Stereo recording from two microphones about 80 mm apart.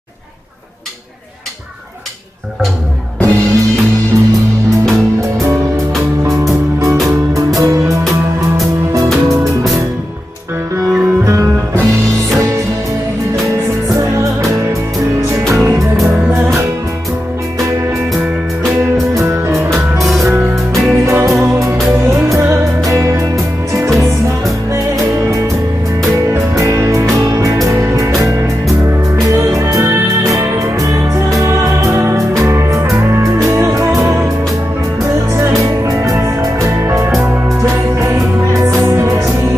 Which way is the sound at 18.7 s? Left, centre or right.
Right.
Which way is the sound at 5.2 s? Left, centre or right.
Right.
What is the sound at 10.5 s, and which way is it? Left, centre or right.
Music, right.